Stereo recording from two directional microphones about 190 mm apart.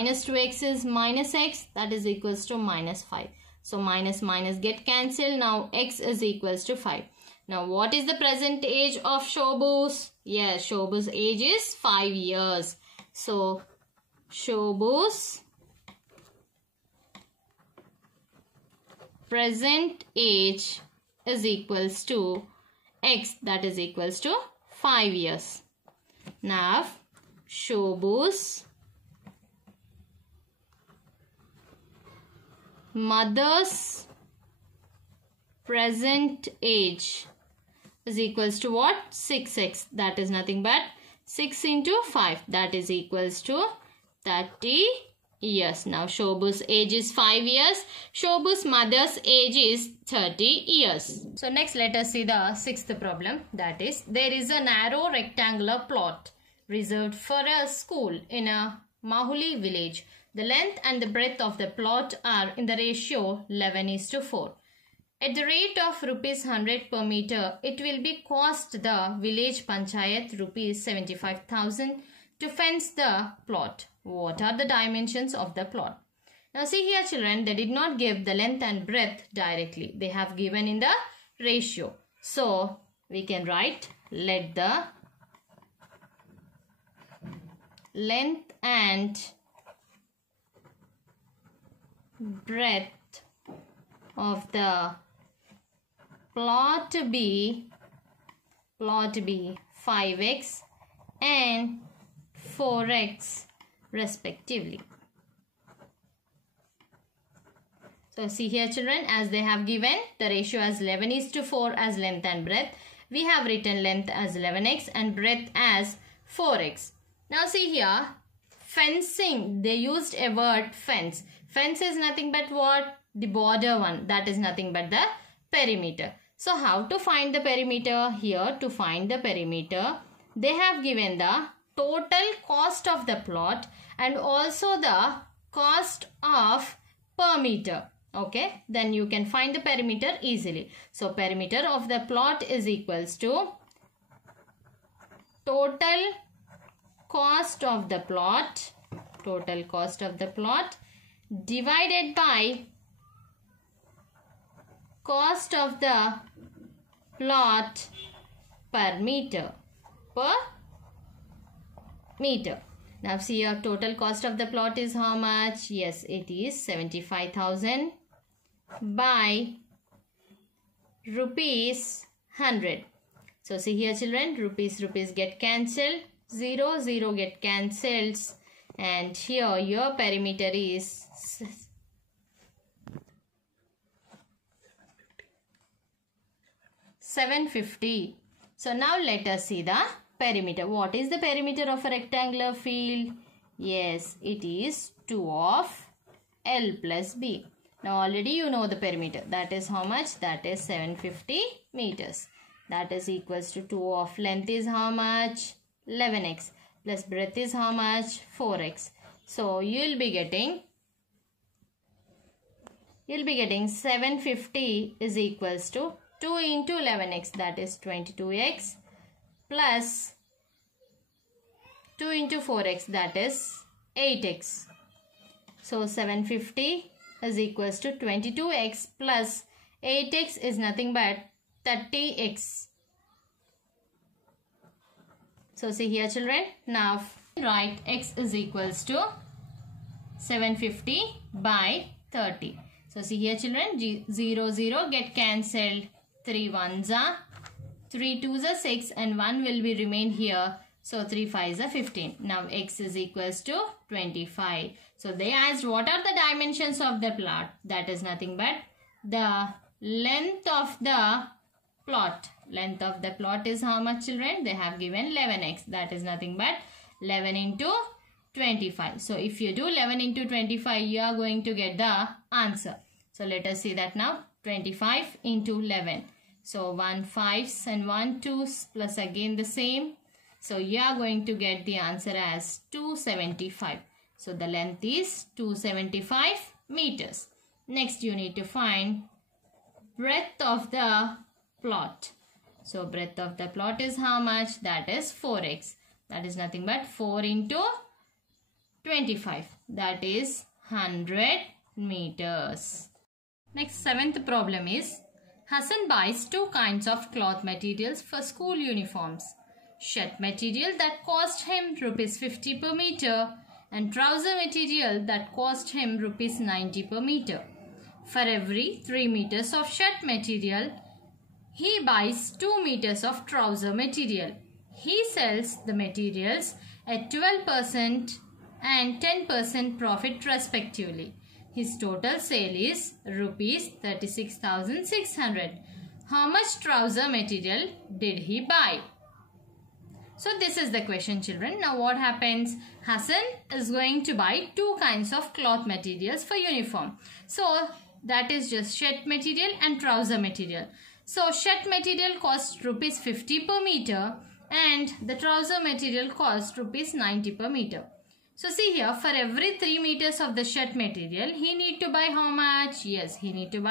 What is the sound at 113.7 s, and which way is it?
A woman's voice, 45° left (ahead or behind).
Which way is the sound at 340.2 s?
55° left (ahead or behind).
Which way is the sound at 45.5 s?
35° right (ahead or behind).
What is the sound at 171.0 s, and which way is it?
Speech, 40° left (ahead or behind).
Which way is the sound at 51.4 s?
50° left (ahead or behind).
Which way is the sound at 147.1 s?
40° left (ahead or behind).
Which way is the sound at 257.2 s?
35° left (ahead or behind).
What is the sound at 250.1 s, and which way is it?
A woman's voice, 35° left (ahead or behind).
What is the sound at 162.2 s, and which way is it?
Speech, 35° left (ahead or behind).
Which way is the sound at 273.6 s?
40° left (ahead or behind).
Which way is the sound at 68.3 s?
45° left (ahead or behind).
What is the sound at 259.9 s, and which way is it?
A woman's voice, 35° left (ahead or behind).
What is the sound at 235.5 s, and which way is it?
Speech, 40° left (ahead or behind).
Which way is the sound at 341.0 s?
55° left (ahead or behind).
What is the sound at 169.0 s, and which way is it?
Speech, 40° left (ahead or behind).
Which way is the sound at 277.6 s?
35° left (ahead or behind).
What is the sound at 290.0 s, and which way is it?
A woman's voice, 35° left (ahead or behind).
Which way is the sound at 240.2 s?
30° left (ahead or behind).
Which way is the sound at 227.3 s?
40° left (ahead or behind).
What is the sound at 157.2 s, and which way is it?
A woman's voice, 40° left (ahead or behind).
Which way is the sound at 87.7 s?
40° left (ahead or behind).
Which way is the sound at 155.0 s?
35° left (ahead or behind).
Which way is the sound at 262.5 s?
40° left (ahead or behind).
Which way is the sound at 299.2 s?
35° left (ahead or behind).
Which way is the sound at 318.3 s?
55° left (ahead or behind).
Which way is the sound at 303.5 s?
50° left (ahead or behind).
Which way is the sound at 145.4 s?
40° left (ahead or behind).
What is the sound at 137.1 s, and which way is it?
A woman's voice, 40° left (ahead or behind).